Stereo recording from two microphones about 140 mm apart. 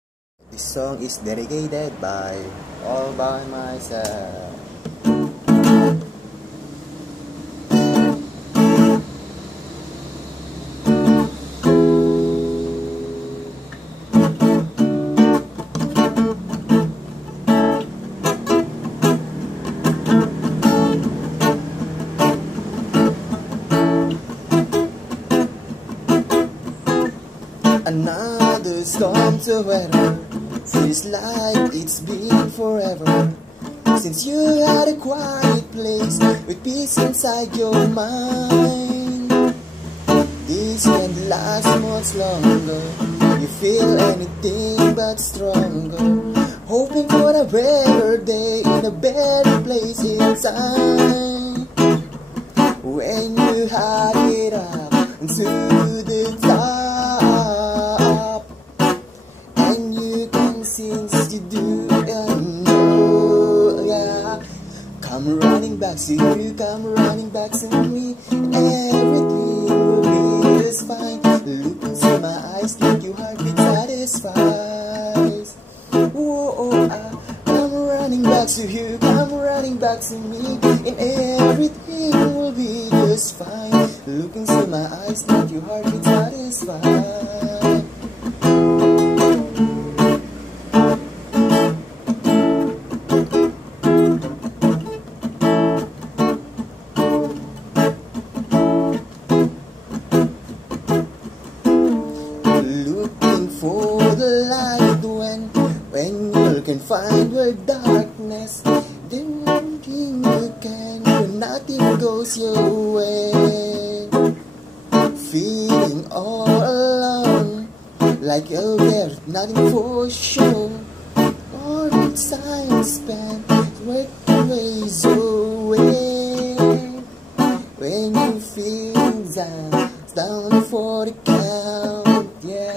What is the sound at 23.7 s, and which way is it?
Music, centre (ahead or behind).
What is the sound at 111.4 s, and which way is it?
Speech, 25° left (ahead or behind).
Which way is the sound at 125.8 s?
25° left (ahead or behind).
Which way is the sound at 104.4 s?
20° left (ahead or behind).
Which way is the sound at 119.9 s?
15° right (ahead or behind).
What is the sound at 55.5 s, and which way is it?
Music, centre (ahead or behind).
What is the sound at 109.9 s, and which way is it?
Music, 20° left (ahead or behind).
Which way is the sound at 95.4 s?
Centre (ahead or behind).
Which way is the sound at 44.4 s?
65° left (ahead or behind).